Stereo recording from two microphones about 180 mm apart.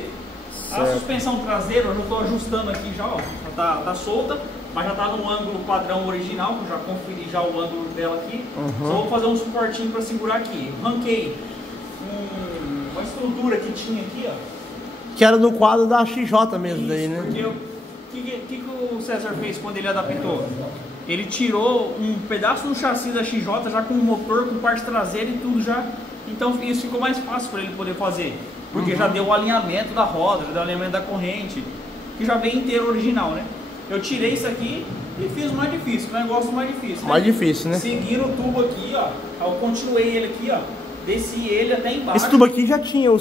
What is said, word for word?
A suspensão traseira eu já estou ajustando aqui já, ó, já tá, tá solta, mas já está no ângulo padrão original, eu já conferi já o ângulo dela aqui. Uhum. Só vou fazer um suportinho para segurar aqui. Ranquei um, uma estrutura que tinha aqui, ó. Que era no quadro da X J mesmo. Isso, daí, né? Porque o que, que, que o César fez quando ele adaptou? Ele tirou um pedaço do chassi da X J já com o motor, com parte traseira e tudo já. Então isso ficou mais fácil para ele poder fazer. Porque uhum. já deu o alinhamento da roda, já deu o alinhamento da corrente, que já vem inteiro original, né? Eu tirei isso aqui e fiz o mais difícil, o negócio mais difícil. Né? Mais difícil, né? Seguindo o tubo aqui, ó. Eu continuei ele aqui, ó. Desci ele até embaixo. Esse tubo aqui já tinha o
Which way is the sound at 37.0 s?
Centre (ahead or behind).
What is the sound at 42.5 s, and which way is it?
Speech, 15° left (ahead or behind).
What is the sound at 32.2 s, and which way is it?
Speech, 5° right (ahead or behind).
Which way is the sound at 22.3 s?
10° left (ahead or behind).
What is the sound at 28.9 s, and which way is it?
A man's voice, 5° right (ahead or behind).